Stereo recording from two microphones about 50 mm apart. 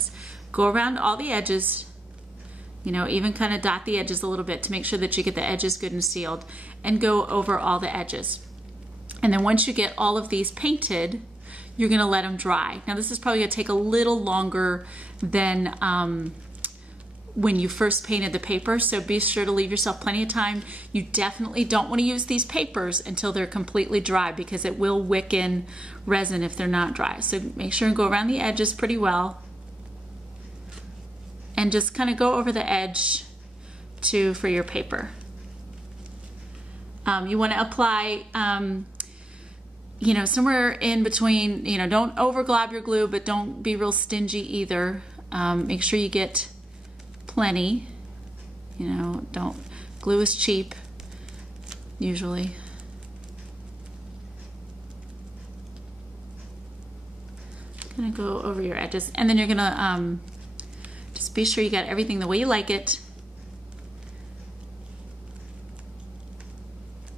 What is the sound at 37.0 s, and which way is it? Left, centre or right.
Speech, right.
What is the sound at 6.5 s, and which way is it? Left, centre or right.
A woman's voice, right.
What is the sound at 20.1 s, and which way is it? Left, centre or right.
A woman's voice, right.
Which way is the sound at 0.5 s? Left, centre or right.
Right.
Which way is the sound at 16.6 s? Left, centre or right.
Right.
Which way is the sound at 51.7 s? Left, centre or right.
Centre.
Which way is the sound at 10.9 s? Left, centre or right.
Centre.